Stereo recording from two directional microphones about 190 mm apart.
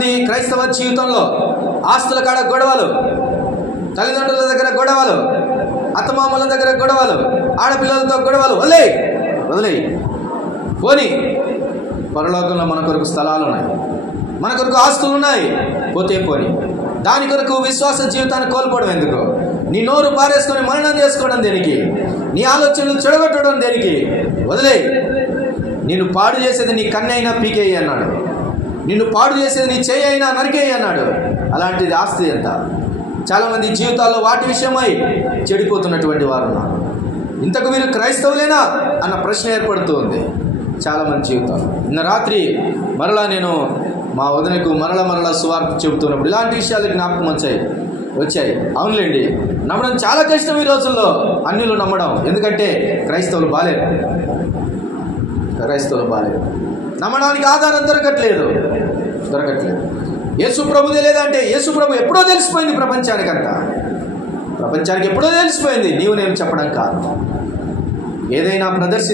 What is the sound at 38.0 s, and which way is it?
A woman's voice, 15° left (ahead or behind).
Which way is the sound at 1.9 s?
15° left (ahead or behind).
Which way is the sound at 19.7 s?
15° left (ahead or behind).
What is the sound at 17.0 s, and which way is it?
A man's voice, 20° left (ahead or behind).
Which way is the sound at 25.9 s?
10° left (ahead or behind).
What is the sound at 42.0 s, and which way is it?
A woman's voice, 10° left (ahead or behind).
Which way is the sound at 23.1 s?
15° left (ahead or behind).